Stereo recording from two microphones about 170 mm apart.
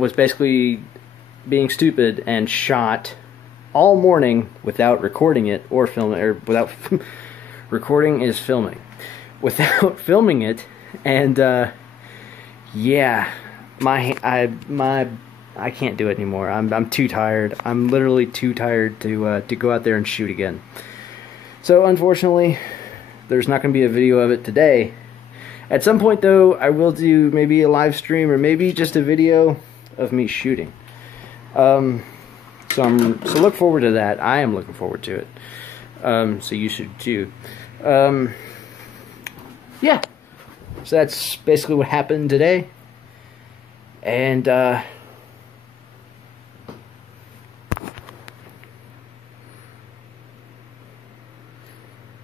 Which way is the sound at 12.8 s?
10° left (ahead or behind).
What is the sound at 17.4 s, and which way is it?
Speech, 5° left (ahead or behind).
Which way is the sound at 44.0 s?
5° right (ahead or behind).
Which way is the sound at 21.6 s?
20° left (ahead or behind).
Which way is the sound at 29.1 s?
25° left (ahead or behind).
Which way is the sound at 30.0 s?
10° left (ahead or behind).